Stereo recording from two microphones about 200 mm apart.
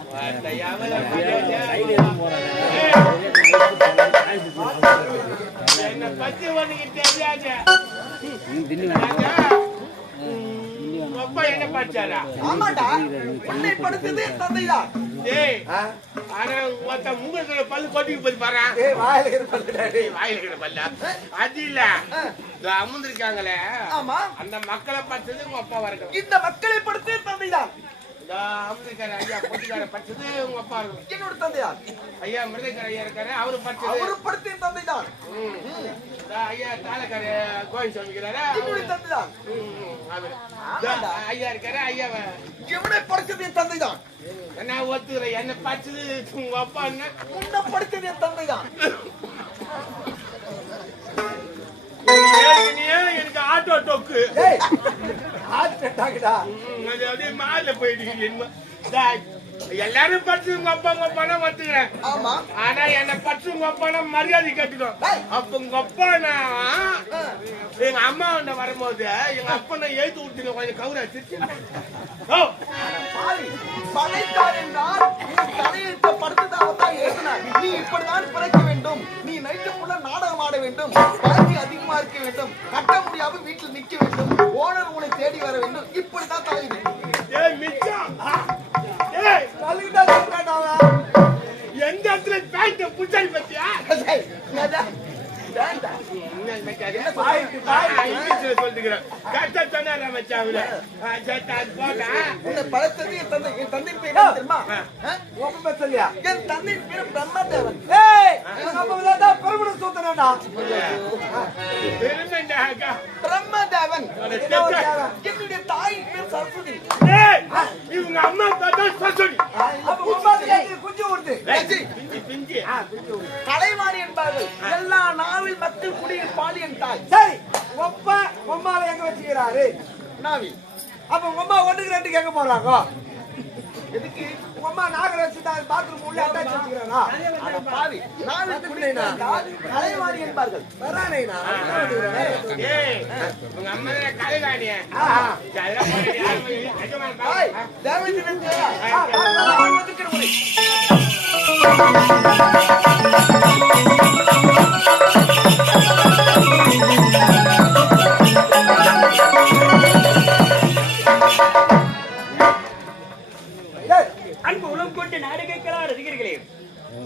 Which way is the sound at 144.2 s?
5° left (ahead or behind).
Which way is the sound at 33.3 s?
10° left (ahead or behind).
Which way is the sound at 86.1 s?
5° left (ahead or behind).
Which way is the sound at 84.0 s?
5° left (ahead or behind).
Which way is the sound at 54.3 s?
5° right (ahead or behind).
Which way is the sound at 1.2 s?
50° left (ahead or behind).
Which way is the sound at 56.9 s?
10° left (ahead or behind).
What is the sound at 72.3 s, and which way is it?
Music, 5° left (ahead or behind).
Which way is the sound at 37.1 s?
10° left (ahead or behind).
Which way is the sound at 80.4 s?
5° left (ahead or behind).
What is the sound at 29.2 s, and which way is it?
Speech, 50° right (ahead or behind).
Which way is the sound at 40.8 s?
5° left (ahead or behind).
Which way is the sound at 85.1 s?
5° left (ahead or behind).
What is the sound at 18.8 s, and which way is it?
A man's voice, 5° right (ahead or behind).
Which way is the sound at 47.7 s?
5° left (ahead or behind).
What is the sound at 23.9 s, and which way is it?
Speech, centre (ahead or behind).